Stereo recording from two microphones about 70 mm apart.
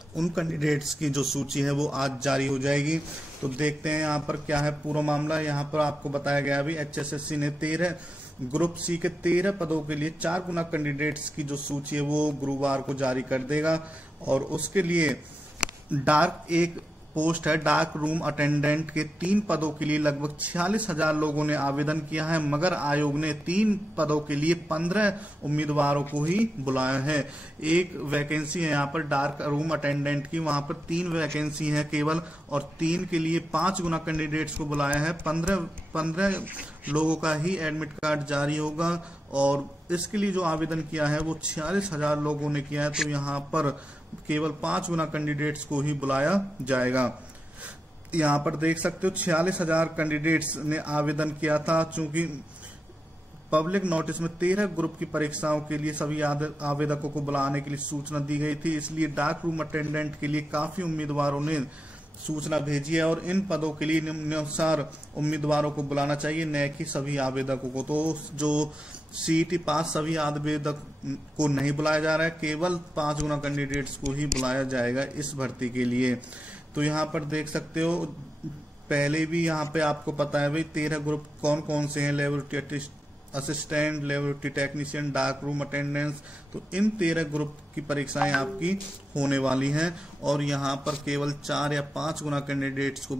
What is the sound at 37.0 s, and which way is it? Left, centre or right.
A man's voice, centre.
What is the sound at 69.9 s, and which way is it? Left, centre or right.
A man's voice, centre.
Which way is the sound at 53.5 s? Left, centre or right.
Centre.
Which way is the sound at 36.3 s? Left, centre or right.
Right.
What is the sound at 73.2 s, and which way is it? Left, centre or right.
A man's voice, centre.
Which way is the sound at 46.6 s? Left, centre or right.
Centre.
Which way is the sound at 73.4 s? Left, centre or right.
Centre.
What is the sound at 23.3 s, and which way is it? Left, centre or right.
A man's voice, centre.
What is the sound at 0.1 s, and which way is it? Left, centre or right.
Speech, centre.